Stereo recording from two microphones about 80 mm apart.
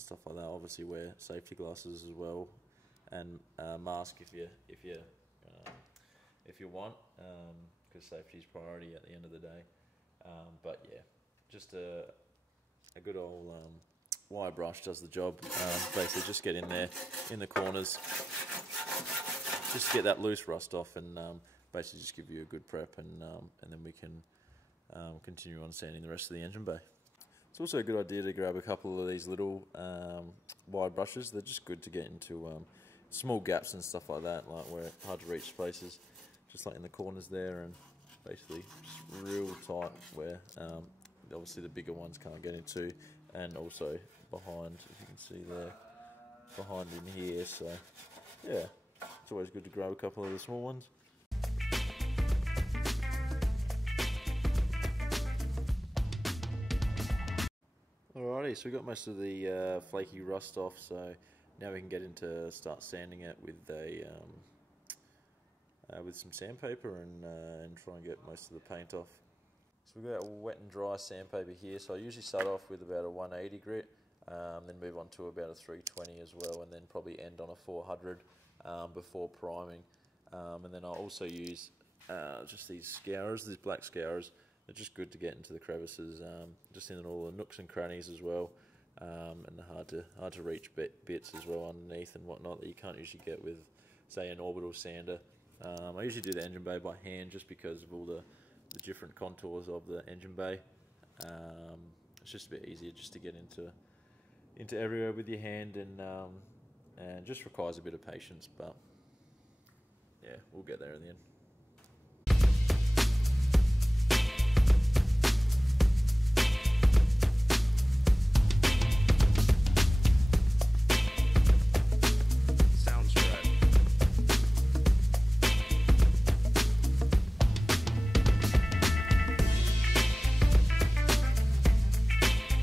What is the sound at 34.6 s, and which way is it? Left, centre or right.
Rub, centre.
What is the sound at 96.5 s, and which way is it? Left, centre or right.
Speech, right.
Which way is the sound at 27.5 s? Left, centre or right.
Left.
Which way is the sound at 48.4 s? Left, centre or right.
Left.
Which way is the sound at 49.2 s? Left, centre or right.
Left.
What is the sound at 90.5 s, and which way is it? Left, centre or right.
Speech, centre.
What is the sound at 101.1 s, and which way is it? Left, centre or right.
Speech, centre.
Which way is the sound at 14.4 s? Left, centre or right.
Right.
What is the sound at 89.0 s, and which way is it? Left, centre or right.
Speech, centre.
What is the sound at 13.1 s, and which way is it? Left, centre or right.
Speech, left.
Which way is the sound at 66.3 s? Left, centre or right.
Right.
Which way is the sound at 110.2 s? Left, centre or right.
Right.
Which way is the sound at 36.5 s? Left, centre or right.
Left.